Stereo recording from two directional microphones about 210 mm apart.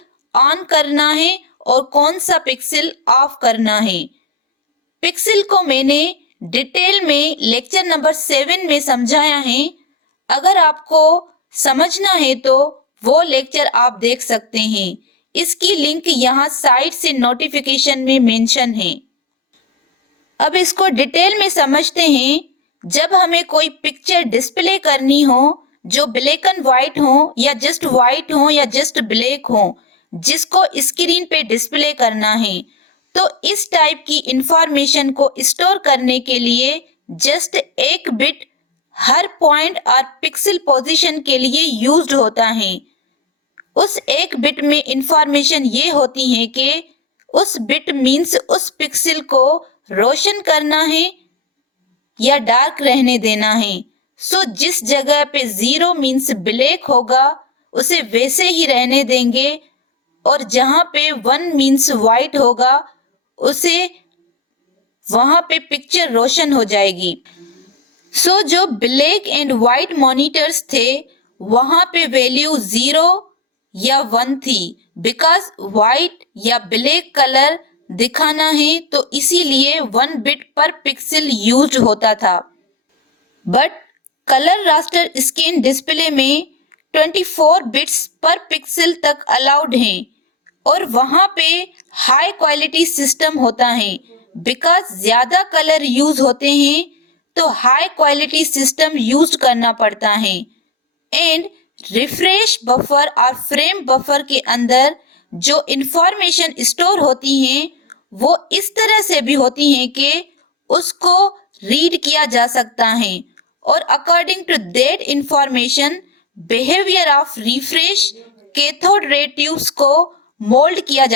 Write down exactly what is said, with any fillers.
On करना है और कौन सा पिक्सल ऑफ करना है। पिक्सल को मैंने डिटेल में लेक्चर नंबर सेवन में समझाया है। अगर आपको समझना है तो वो लेक्चर आप देख सकते हैं। इसकी लिंक यहाँ साइड से नोटिफिकेशन में मेंशन है। अब इसको डिटेल में समझते हैं। जब हमें कोई पिक्चर डिस्प्ले करनी हो जो ब्लैक एंड व्हाइट हो या जस्ट व्हाइट हो या जस्ट ब्लैक हो, जिसको स्क्रीन पे डिस्प्ले करना है, तो इस टाइप की इंफॉर्मेशन को स्टोर करने के लिए जस्ट एक बिट हर पॉइंट और पिक्सल पोजीशन के लिए यूज्ड होता है। उस एक बिट में इंफॉर्मेशन ये होती है कि उस बिट मीन्स उस पिक्सल को रोशन करना है या डार्क रहने देना है। सो जिस जगह पे जीरो मीन्स ब्लैक होगा उसे वैसे ही रहने देंगे, और जहां पे वन मीन्स व्हाइट होगा उसे वहां पे पिक्चर रोशन हो जाएगी। सो so, जो ब्लैक एंड व्हाइट मॉनिटर्स थे वहां पे वैल्यू जीरो या वन थी, बिकॉज व्हाइट या ब्लैक कलर दिखाना है तो इसीलिए वन बिट पर पिक्सल यूज्ड होता था। But colour raster scan display में चौबीस बिट्स पर पिक्सल तक अलाउड हैं, और वहां पे हाई क्वालिटी सिस्टम होता है। बिकॉज ज्यादा कलर यूज होते हैं तो हाई क्वालिटी सिस्टम यूज करना पड़ता है। एंड रिफ्रेश बफर और फ्रेम बफर के अंदर जो इंफॉर्मेशन स्टोर होती हैं वो इस तरह से भी होती हैं कि उसको रीड किया जा सकता है, और according to that information behaviour of refresh cathode ray tubes को मोल्ड किया जा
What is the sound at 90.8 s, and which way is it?
A woman's voice, 30° left (ahead or behind).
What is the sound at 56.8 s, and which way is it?
A woman's voice, 30° left (ahead or behind).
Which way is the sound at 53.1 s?
50° left (ahead or behind).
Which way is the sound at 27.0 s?
60° left (ahead or behind).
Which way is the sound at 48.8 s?
55° left (ahead or behind).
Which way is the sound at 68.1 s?
55° left (ahead or behind).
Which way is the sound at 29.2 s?
30° left (ahead or behind).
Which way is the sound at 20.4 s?
30° left (ahead or behind).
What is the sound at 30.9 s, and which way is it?
A woman's voice, 30° left (ahead or behind).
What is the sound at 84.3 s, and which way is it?
A woman's voice, 35° left (ahead or behind).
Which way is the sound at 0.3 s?
50° left (ahead or behind).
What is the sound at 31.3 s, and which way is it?
Speech, 50° left (ahead or behind).